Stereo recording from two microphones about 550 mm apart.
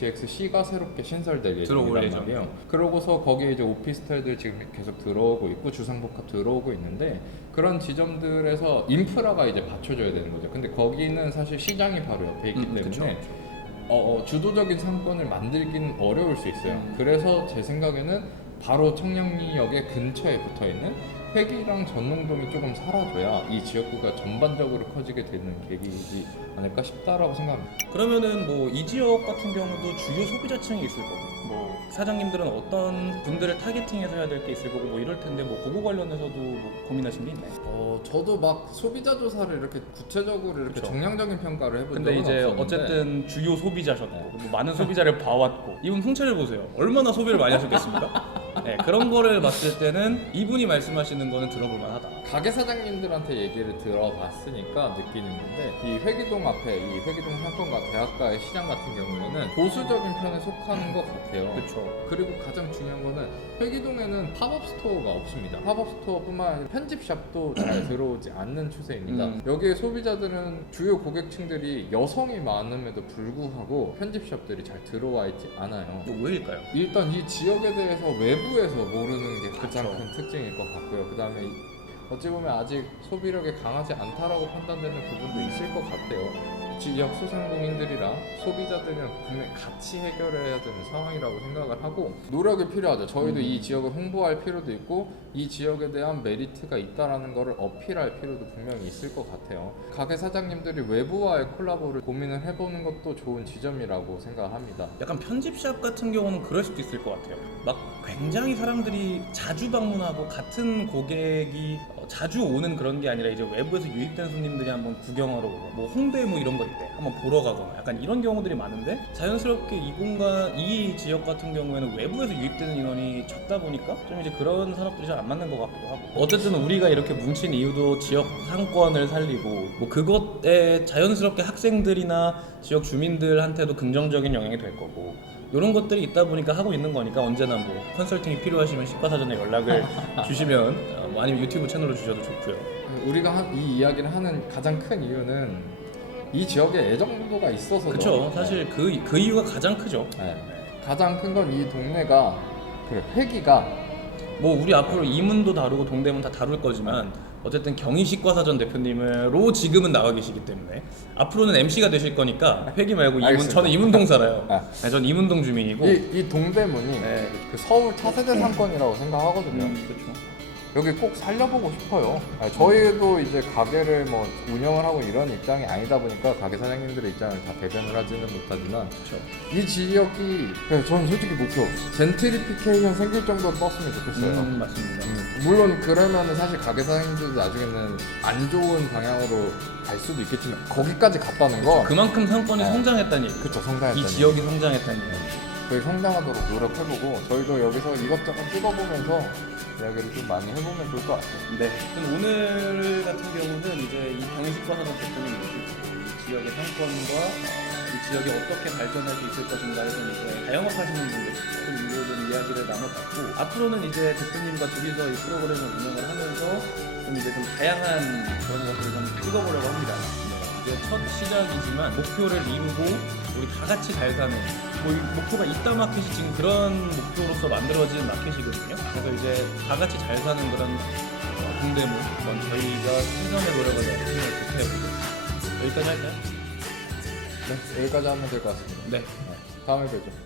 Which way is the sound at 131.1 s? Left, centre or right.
Centre.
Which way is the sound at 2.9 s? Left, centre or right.
Left.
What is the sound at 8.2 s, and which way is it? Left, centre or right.
Speech, left.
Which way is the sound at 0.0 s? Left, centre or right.
Left.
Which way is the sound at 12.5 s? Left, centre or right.
Left.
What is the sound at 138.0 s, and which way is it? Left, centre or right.
Speech, centre.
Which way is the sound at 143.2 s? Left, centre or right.
Left.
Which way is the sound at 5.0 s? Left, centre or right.
Left.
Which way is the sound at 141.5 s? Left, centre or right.
Centre.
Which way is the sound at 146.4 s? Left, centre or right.
Centre.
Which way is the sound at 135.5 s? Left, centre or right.
Centre.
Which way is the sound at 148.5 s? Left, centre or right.
Centre.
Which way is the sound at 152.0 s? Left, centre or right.
Centre.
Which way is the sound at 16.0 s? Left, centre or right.
Left.